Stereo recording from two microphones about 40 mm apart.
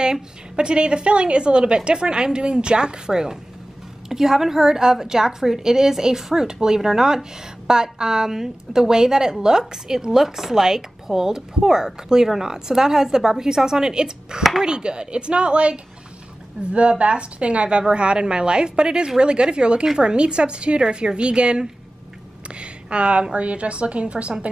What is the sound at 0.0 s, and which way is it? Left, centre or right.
A woman's voice, right.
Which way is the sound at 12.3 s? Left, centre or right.
Centre.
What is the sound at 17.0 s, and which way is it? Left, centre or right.
A woman's voice, right.